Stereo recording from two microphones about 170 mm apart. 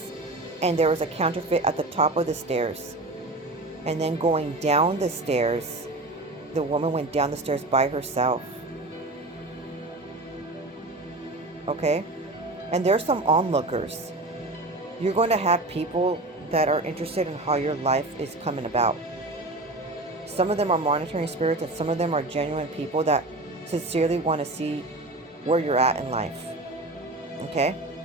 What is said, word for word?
and there was a counterfeit at the top of the stairs. And then going down the stairs, the woman went down the stairs by herself. Okay? And there's some onlookers. You're going to have people that are interested in how your life is coming about. Some of them are monitoring spirits, and some of them are genuine people that sincerely want to see where you're at in life. Okay?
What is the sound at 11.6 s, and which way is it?
A woman's voice, 40° right (ahead or behind).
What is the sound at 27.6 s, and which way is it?
Speech, 40° right (ahead or behind).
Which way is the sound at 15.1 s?
40° right (ahead or behind).